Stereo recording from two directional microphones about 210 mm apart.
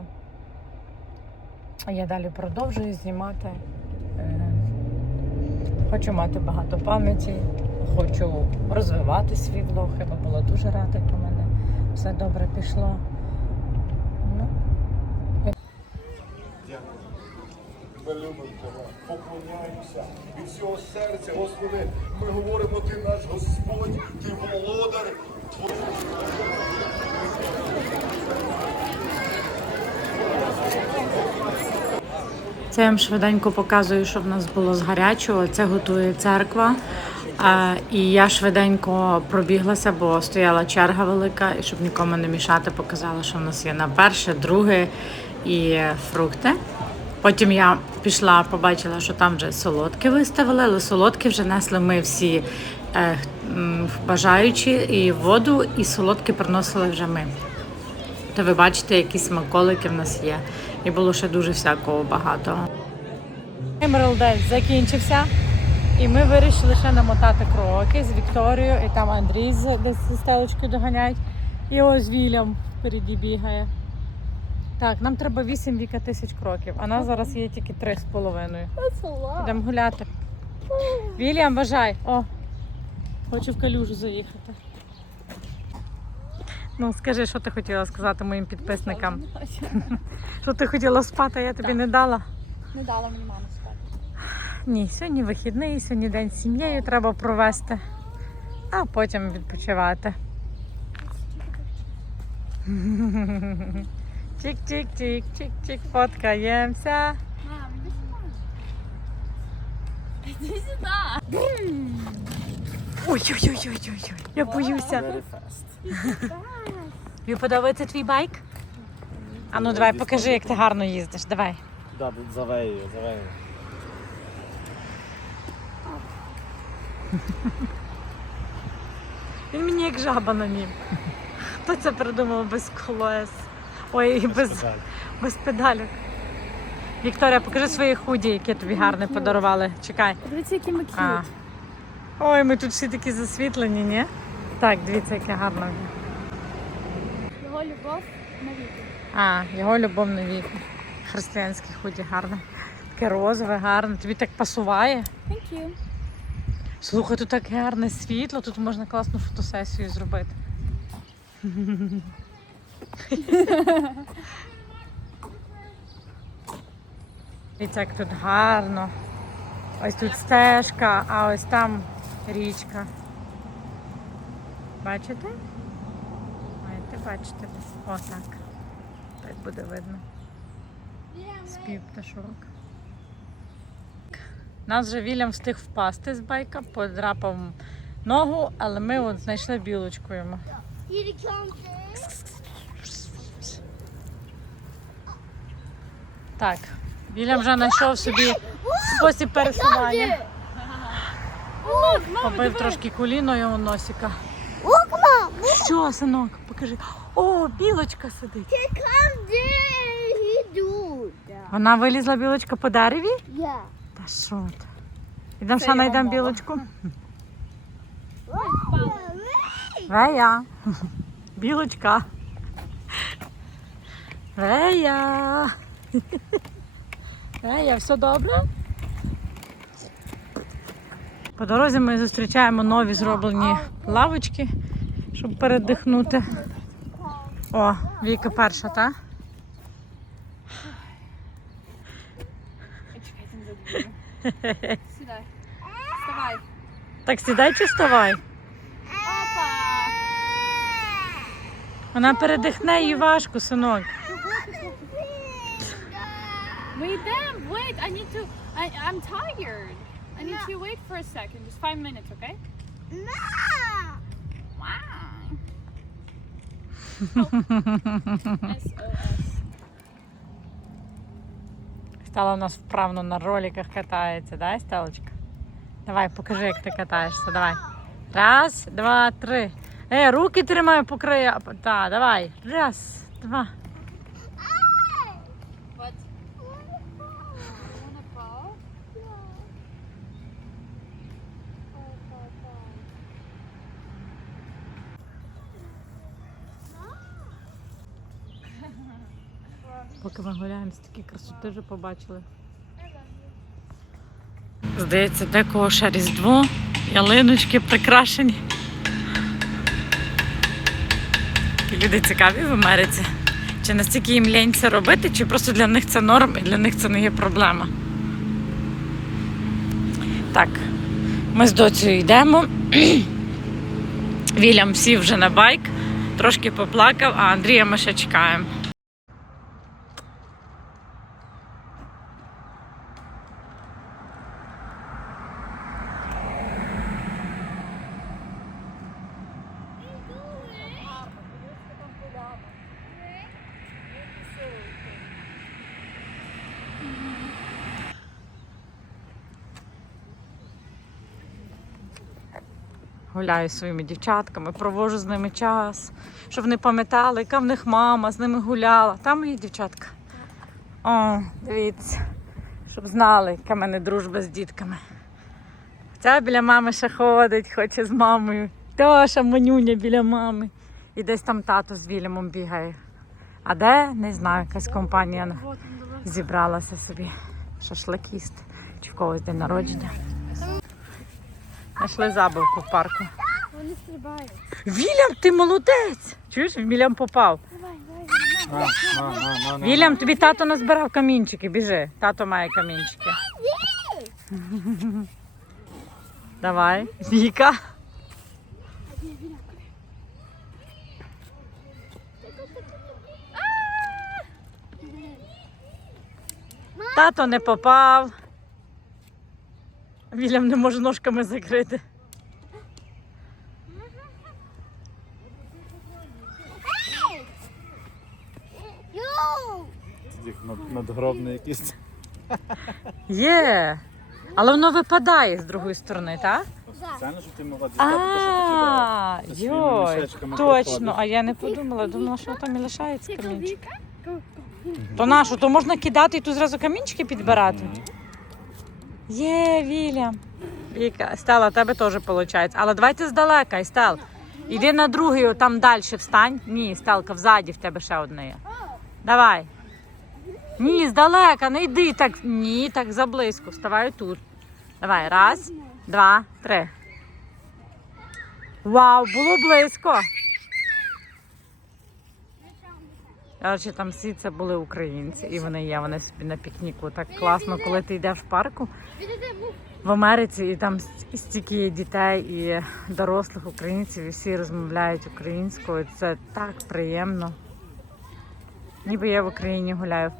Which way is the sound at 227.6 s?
20° right (ahead or behind).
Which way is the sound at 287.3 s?
5° left (ahead or behind).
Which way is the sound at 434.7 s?
Centre (ahead or behind).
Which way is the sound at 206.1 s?
5° right (ahead or behind).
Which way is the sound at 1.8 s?
10° right (ahead or behind).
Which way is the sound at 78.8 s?
15° right (ahead or behind).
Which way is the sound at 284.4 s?
40° left (ahead or behind).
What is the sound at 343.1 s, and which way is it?
Vehicle, 45° right (ahead or behind).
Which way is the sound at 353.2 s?
5° right (ahead or behind).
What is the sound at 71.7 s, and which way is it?
Speech, 15° left (ahead or behind).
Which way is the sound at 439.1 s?
Centre (ahead or behind).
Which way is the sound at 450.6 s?
5° right (ahead or behind).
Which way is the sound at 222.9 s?
5° left (ahead or behind).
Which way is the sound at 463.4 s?
5° right (ahead or behind).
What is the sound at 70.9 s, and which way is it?
Speech, 5° right (ahead or behind).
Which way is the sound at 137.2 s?
5° right (ahead or behind).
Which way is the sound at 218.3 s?
Centre (ahead or behind).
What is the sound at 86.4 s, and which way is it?
Speech, 5° right (ahead or behind).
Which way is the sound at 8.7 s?
15° right (ahead or behind).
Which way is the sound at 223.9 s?
5° right (ahead or behind).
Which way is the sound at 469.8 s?
10° right (ahead or behind).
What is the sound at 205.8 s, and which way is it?
Speech, 15° left (ahead or behind).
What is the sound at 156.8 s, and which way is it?
Speech, centre (ahead or behind).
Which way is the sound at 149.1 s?
20° right (ahead or behind).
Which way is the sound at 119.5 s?
Centre (ahead or behind).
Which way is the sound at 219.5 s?
45° right (ahead or behind).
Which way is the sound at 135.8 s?
50° right (ahead or behind).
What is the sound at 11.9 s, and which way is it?
Speech, 15° right (ahead or behind).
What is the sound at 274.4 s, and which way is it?
Speech, 5° left (ahead or behind).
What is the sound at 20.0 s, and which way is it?
Speech, 45° right (ahead or behind).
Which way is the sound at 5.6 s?
15° right (ahead or behind).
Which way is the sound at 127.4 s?
10° right (ahead or behind).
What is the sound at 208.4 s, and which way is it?
Children playing, 50° left (ahead or behind).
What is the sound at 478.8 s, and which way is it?
Speech, 10° right (ahead or behind).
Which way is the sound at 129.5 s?
5° right (ahead or behind).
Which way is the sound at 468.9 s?
50° right (ahead or behind).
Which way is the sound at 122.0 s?
30° left (ahead or behind).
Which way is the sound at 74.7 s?
20° left (ahead or behind).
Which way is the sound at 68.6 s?
5° right (ahead or behind).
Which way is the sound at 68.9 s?
20° right (ahead or behind).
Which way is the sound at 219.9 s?
10° left (ahead or behind).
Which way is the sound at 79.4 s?
Centre (ahead or behind).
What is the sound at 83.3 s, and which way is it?
Speech, 25° left (ahead or behind).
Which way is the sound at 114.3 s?
5° right (ahead or behind).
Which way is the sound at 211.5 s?
10° left (ahead or behind).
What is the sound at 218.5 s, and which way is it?
Vehicle, 15° right (ahead or behind).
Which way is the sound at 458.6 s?
10° right (ahead or behind).